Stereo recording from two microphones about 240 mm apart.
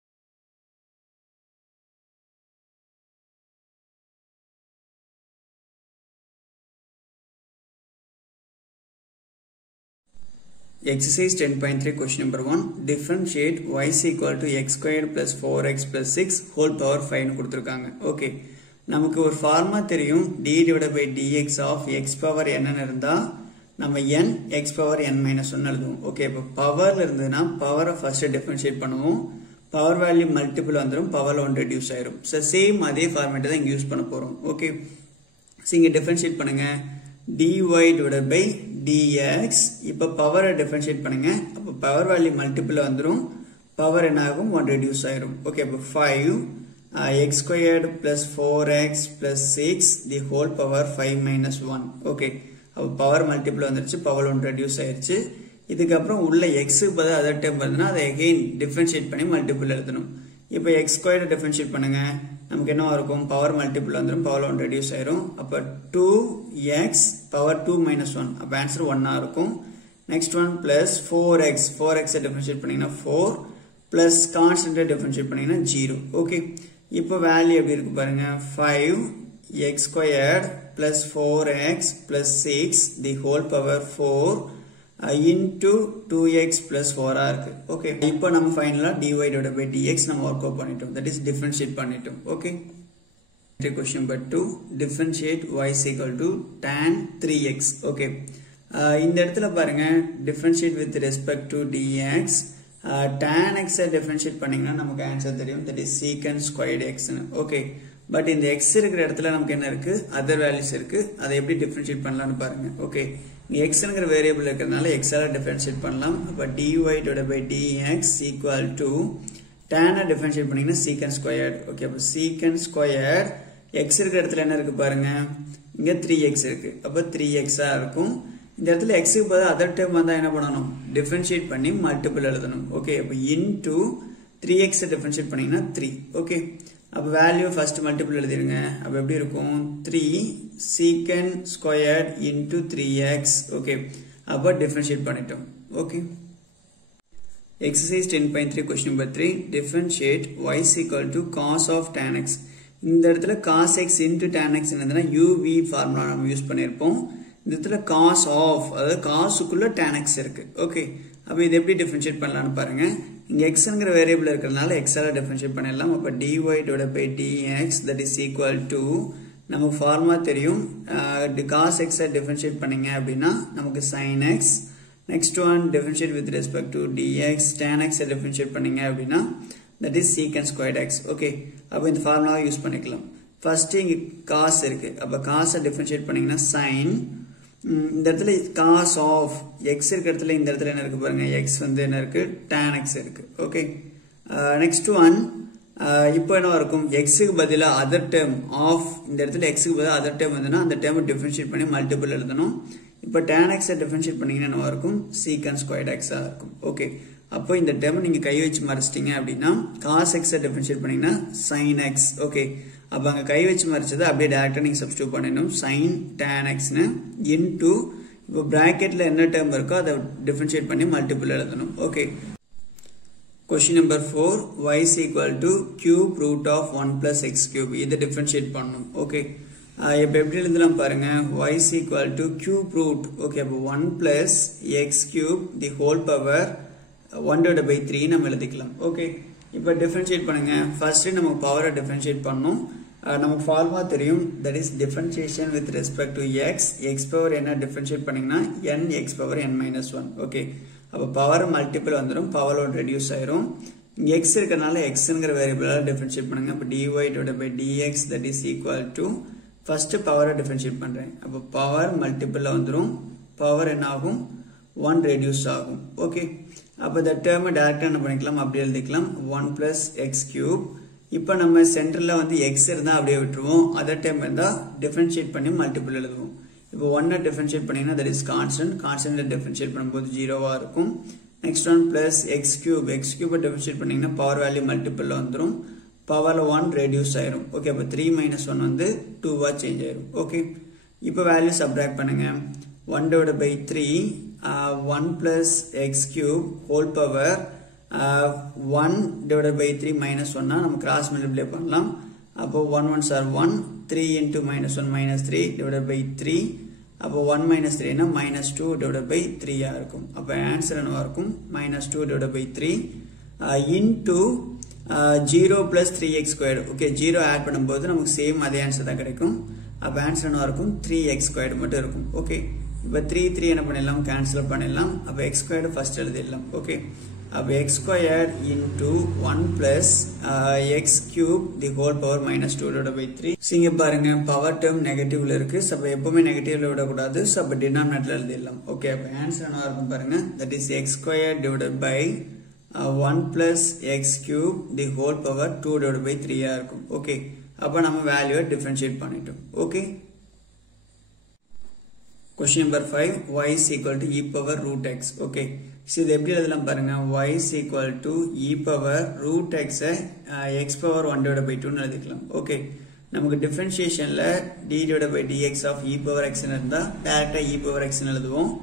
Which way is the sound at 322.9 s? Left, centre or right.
Left.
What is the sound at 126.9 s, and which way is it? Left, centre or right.
Speech, left.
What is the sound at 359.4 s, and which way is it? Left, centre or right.
A man's voice, left.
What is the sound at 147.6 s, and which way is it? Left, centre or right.
A man's voice, left.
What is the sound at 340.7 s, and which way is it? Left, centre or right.
A man's voice, left.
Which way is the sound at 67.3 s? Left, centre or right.
Left.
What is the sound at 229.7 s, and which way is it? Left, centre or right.
A man's voice, left.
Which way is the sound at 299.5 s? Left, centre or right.
Left.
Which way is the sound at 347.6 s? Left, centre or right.
Left.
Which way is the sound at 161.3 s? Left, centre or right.
Left.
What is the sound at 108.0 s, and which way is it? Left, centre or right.
A man's voice, left.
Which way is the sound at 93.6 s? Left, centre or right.
Left.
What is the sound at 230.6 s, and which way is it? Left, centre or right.
A man's voice, left.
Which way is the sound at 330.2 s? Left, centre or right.
Left.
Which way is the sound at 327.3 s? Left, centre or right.
Left.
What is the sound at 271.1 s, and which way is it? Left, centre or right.
A man's voice, left.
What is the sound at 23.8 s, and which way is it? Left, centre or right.
Speech, left.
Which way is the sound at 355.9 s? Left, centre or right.
Left.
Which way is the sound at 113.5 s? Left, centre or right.
Left.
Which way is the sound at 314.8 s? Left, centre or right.
Left.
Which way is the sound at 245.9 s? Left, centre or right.
Left.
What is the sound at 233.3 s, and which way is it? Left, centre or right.
A man's voice, left.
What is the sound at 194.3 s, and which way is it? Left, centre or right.
Speech, left.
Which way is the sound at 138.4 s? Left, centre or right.
Left.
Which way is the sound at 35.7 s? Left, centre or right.
Left.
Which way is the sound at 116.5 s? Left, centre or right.
Left.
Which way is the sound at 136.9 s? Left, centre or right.
Left.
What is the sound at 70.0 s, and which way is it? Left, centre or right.
Speech, left.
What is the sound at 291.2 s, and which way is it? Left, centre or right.
A man's voice, left.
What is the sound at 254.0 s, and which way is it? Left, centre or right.
A man's voice, left.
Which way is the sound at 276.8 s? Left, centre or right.
Left.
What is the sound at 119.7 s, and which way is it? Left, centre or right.
Speech, left.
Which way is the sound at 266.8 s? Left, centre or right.
Left.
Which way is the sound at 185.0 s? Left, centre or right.
Left.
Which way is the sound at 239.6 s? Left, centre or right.
Left.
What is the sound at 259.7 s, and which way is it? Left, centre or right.
A man's voice, left.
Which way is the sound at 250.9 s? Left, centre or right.
Left.